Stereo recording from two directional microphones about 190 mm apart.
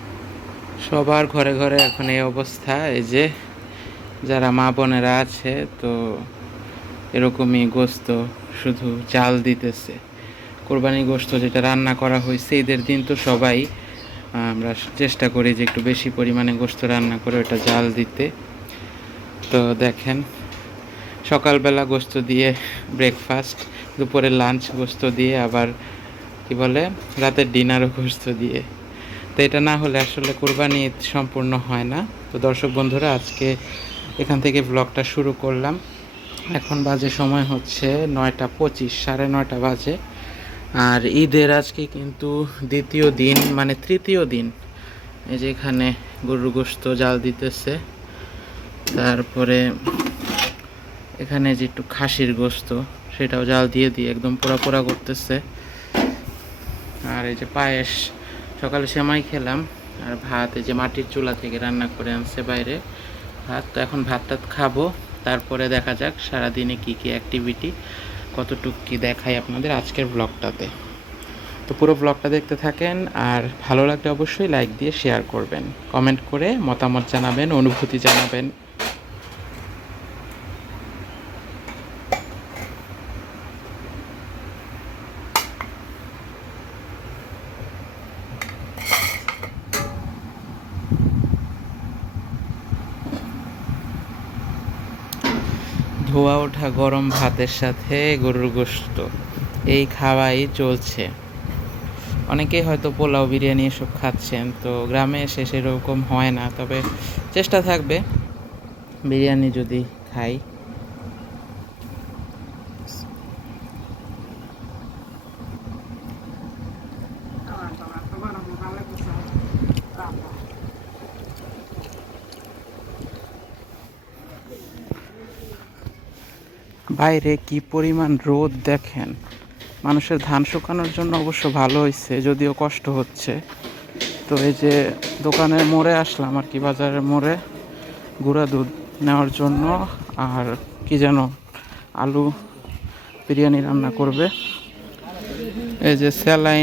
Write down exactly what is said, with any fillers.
সবার ঘরে ঘরে এখন এই অবস্থা। এই যে যারা মা বোনেরা আছে তো এরকমই গোস্ত শুধু জাল দিতেছে। কোরবানি গোস্ত যেটা রান্না করা হয়েছে ঈদের দিন, তো সবাই আমরা চেষ্টা করি যে একটু বেশি পরিমাণে গোস্ত রান্না করে ওটা জাল দিতে। তো দেখেন সকালবেলা গোস্ত দিয়ে ব্রেকফাস্ট, দুপুরে লাঞ্চ গোস্ত দিয়ে, আবার কি বলে রাতের ডিনারও গোস্ত দিয়ে। তো এটা না হলে আসলে কোরবানি ঈদ সম্পূর্ণ হয় না। তো দর্শক বন্ধুরা, আজকে এখান থেকে ব্লগটা শুরু করলাম। এখন বাজে সময় হচ্ছে নয়টা পঁচিশ, সাড়ে নয়টা বাজে। আর ঈদের আজকে কিন্তু দ্বিতীয় দিন, মানে তৃতীয় দিন। এই যে এখানে গরুর গোস্ত জাল দিতেছে, তারপরে এখানে যে একটু খাসির গোস্ত সেটাও জাল দিয়ে দিয়ে একদম পোড়া পোড়া করতেছে। আর এই যে পায়েস, সকালে সেমাই খেলাম, আর ভাত এই যে মাটির চুলা থেকে রান্না করে আনছে বাইরে ভাত। তো এখন ভাত টাত খাবো, তারপরে দেখা যাক সারাদিনে কি কি অ্যাক্টিভিটি, কতটুকু কি দেখাই আপনাদের আজকের ব্লগটাতে। তো পুরো ব্লগটা দেখতে থাকেন, আর ভালো লাগলে অবশ্যই লাইক দিয়ে শেয়ার করবেন, কমেন্ট করে মতামত জানাবেন, অনুভূতি জানাবেন। ধোয়া ওঠা গরম ভাতের সাথে গরুর গোশত, এই খাওয়াই চলছে। অনেকেই হয়তো পোলাও বিরিয়ানি এসব খাচ্ছেন, তো গ্রামে এসে সেরকম হয় না, তবে চেষ্টা থাকবে বিরিয়ানি যদি খাই। বাইরে কি পরিমাণ রোদ দেখেন। মানুষের ধান শুকানোর জন্য অবশ্য ভালো হয়েছে, যদিও কষ্ট হচ্ছে। তো এই যে দোকানের মোড়ে আসলাম আর কি, বাজারের মোড়ে গুঁড়া দুধ নেওয়ার জন্য, আর কি যেন আলু বিরিয়ানি রান্না করবে। এই যে স্যালাইন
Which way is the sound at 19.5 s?
5° left (ahead or behind).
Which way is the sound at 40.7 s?
20° left (ahead or behind).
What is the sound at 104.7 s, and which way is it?
Speech, centre (ahead or behind).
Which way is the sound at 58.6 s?
10° left (ahead or behind).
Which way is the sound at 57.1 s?
10° left (ahead or behind).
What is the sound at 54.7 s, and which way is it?
Cutlery, 10° left (ahead or behind).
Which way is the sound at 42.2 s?
20° left (ahead or behind).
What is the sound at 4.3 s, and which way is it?
Speech, centre (ahead or behind).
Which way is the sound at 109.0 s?
5° left (ahead or behind).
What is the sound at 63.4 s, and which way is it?
Speech, centre (ahead or behind).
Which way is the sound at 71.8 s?
5° left (ahead or behind).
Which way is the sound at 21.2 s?
5° left (ahead or behind).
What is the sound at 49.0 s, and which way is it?
Speech, 5° left (ahead or behind).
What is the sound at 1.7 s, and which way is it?
Cutlery, 5° left (ahead or behind).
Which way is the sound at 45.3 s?
5° left (ahead or behind).